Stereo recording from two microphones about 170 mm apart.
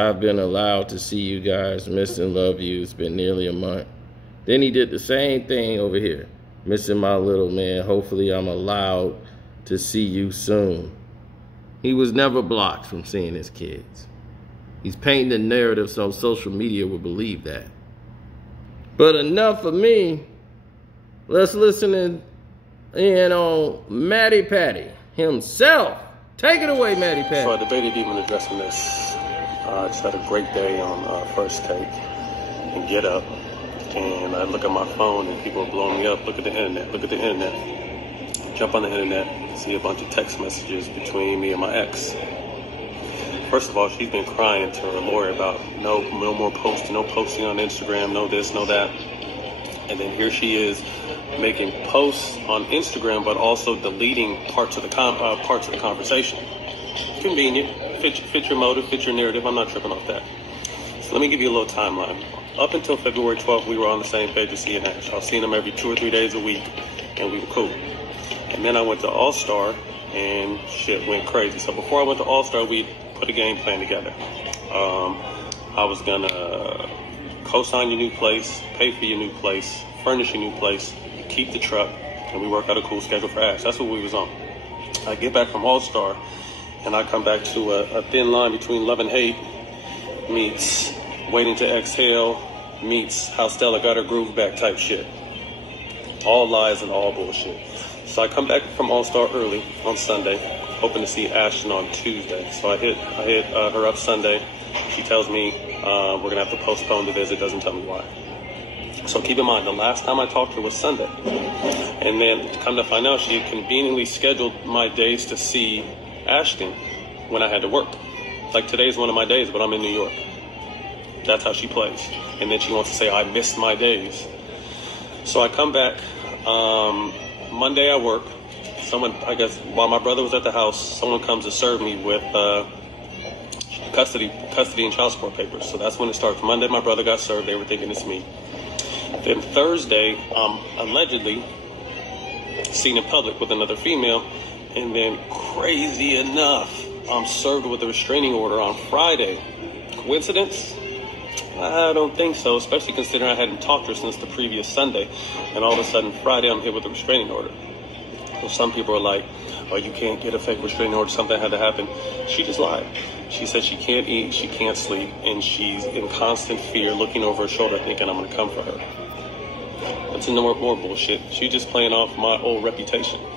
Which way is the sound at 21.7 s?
5° left (ahead or behind).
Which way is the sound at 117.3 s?
10° right (ahead or behind).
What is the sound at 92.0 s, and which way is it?
A man's voice, 25° left (ahead or behind).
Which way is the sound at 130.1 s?
20° right (ahead or behind).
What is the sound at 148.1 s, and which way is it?
A man's voice, 15° right (ahead or behind).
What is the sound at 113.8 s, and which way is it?
Speech, 15° right (ahead or behind).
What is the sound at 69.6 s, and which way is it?
Speech, 20° right (ahead or behind).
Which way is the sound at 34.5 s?
Centre (ahead or behind).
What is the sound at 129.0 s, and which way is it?
Speech, 10° right (ahead or behind).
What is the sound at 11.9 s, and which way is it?
Speech, 5° left (ahead or behind).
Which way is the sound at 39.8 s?
40° right (ahead or behind).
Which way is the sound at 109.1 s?
15° right (ahead or behind).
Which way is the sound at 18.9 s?
10° left (ahead or behind).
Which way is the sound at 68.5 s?
20° right (ahead or behind).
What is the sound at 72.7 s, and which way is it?
A man's voice, 40° left (ahead or behind).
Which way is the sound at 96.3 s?
15° right (ahead or behind).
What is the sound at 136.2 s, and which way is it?
A man's voice, 15° right (ahead or behind).